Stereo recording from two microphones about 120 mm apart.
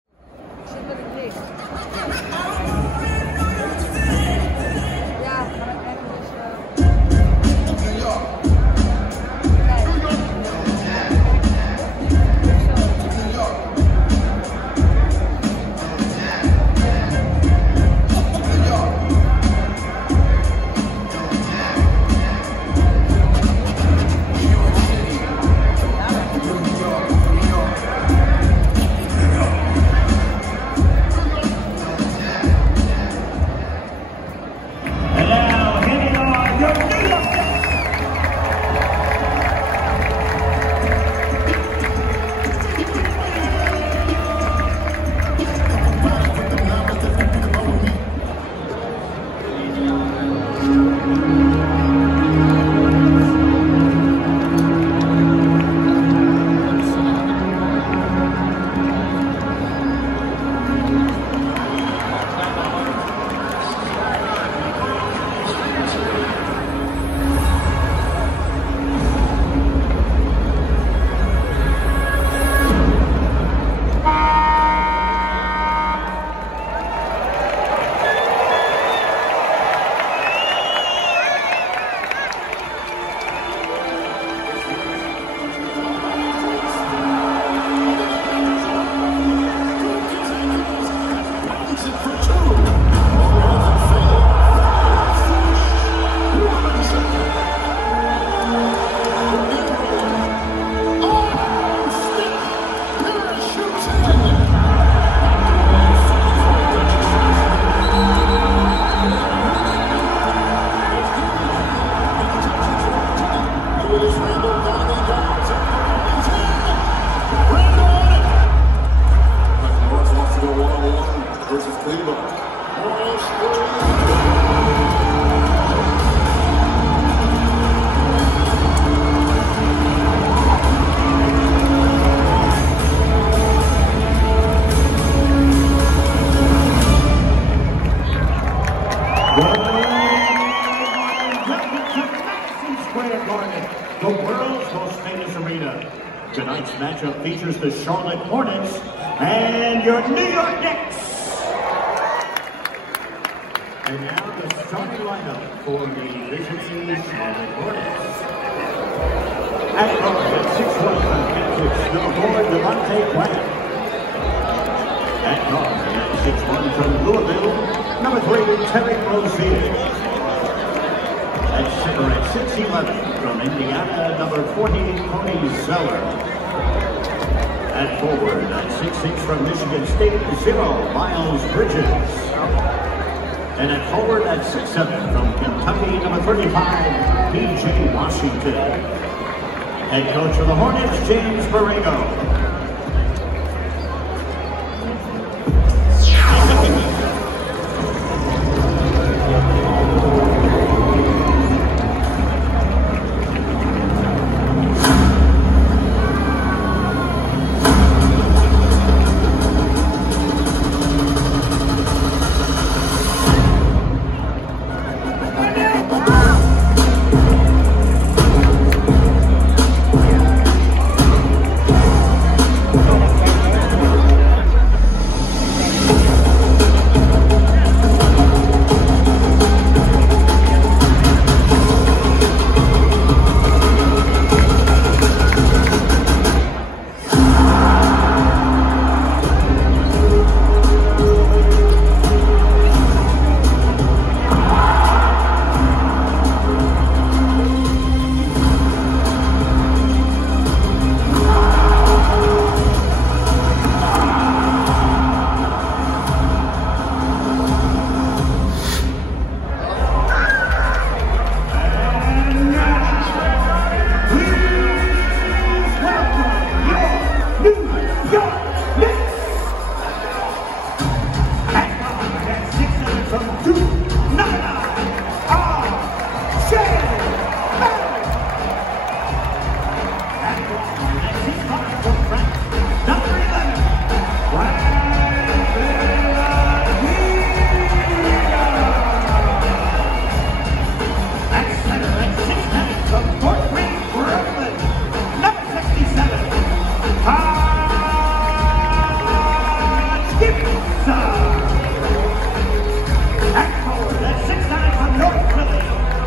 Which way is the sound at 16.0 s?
60° right (ahead or behind).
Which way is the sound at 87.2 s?
15° right (ahead or behind).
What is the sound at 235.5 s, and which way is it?
Music, 20° right (ahead or behind).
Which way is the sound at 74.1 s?
15° right (ahead or behind).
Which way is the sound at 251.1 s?
20° right (ahead or behind).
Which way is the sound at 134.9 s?
15° right (ahead or behind).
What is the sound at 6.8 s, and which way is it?
Music, 65° right (ahead or behind).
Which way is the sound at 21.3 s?
60° right (ahead or behind).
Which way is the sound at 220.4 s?
15° right (ahead or behind).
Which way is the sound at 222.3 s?
20° right (ahead or behind).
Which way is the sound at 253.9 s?
20° right (ahead or behind).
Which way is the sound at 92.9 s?
15° right (ahead or behind).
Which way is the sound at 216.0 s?
15° right (ahead or behind).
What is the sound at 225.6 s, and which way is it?
Vehicle, 15° right (ahead or behind).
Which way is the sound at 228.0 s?
15° right (ahead or behind).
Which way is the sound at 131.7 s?
15° right (ahead or behind).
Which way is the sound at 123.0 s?
15° right (ahead or behind).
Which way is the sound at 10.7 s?
60° right (ahead or behind).